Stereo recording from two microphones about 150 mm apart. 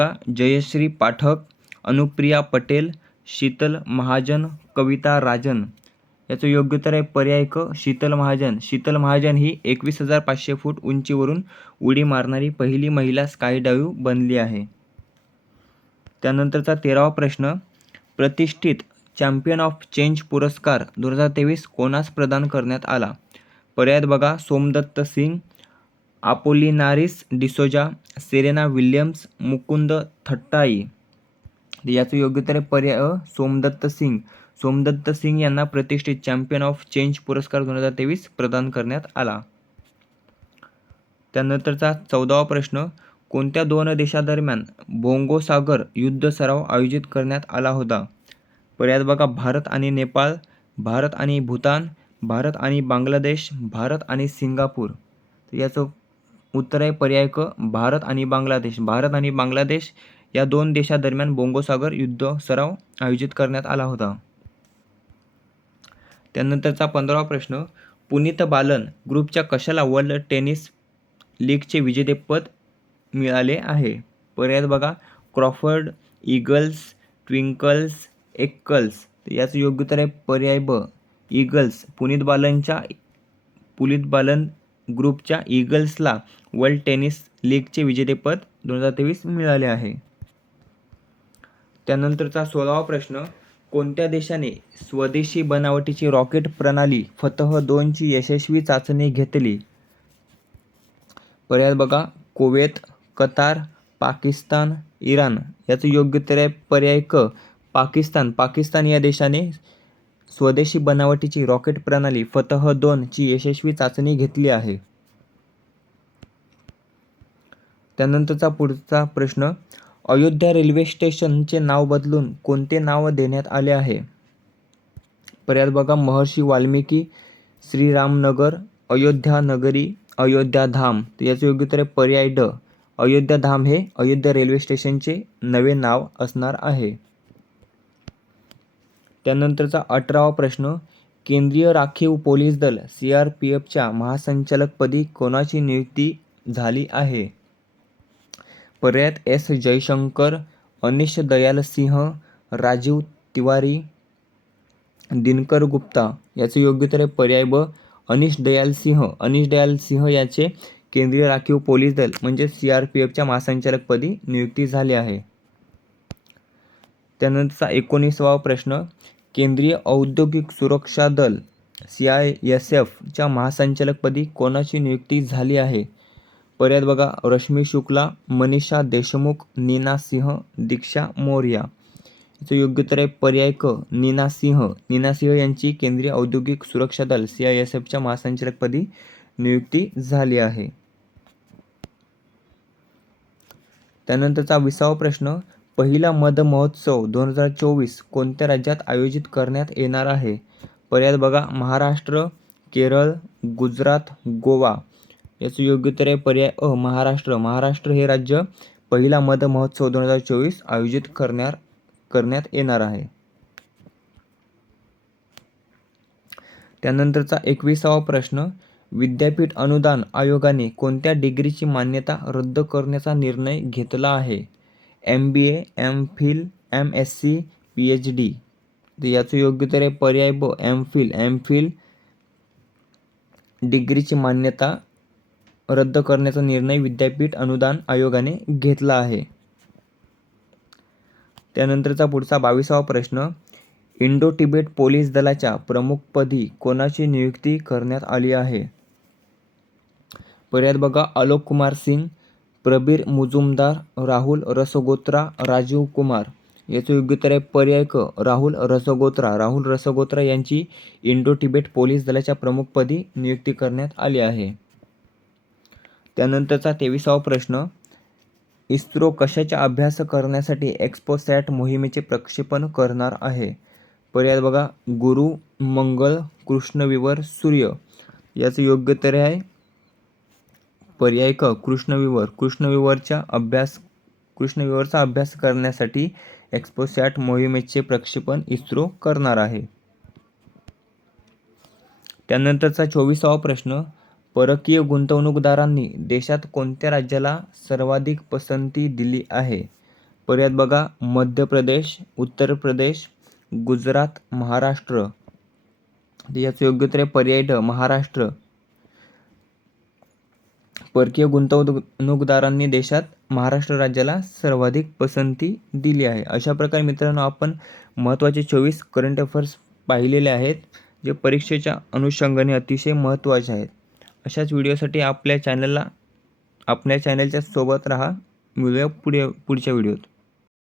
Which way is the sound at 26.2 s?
15° left (ahead or behind).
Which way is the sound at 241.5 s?
30° left (ahead or behind).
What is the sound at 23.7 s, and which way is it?
Speech, centre (ahead or behind).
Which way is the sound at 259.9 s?
30° left (ahead or behind).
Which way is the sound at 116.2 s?
15° right (ahead or behind).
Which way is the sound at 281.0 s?
25° left (ahead or behind).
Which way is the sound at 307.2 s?
25° left (ahead or behind).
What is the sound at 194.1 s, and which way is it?
Speech, 25° left (ahead or behind).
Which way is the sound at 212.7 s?
25° left (ahead or behind).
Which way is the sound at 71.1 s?
Centre (ahead or behind).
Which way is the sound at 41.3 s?
10° left (ahead or behind).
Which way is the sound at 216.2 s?
25° left (ahead or behind).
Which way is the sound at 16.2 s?
5° left (ahead or behind).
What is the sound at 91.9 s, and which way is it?
Speech, 5° left (ahead or behind).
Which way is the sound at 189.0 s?
20° left (ahead or behind).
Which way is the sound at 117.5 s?
25° left (ahead or behind).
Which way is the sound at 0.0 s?
10° left (ahead or behind).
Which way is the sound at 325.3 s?
10° left (ahead or behind).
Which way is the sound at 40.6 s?
10° left (ahead or behind).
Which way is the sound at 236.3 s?
30° left (ahead or behind).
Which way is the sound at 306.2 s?
25° left (ahead or behind).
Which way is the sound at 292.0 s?
15° left (ahead or behind).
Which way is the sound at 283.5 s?
20° left (ahead or behind).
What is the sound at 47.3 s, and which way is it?
Speech, 10° right (ahead or behind).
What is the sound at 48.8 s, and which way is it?
Speech, 10° left (ahead or behind).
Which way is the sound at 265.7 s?
25° left (ahead or behind).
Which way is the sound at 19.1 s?
15° left (ahead or behind).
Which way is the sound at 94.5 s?
10° left (ahead or behind).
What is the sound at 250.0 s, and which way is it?
Speech, 30° left (ahead or behind).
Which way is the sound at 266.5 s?
5° left (ahead or behind).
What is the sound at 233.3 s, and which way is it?
Speech, 25° left (ahead or behind).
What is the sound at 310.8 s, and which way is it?
Speech, 25° left (ahead or behind).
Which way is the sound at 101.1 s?
20° left (ahead or behind).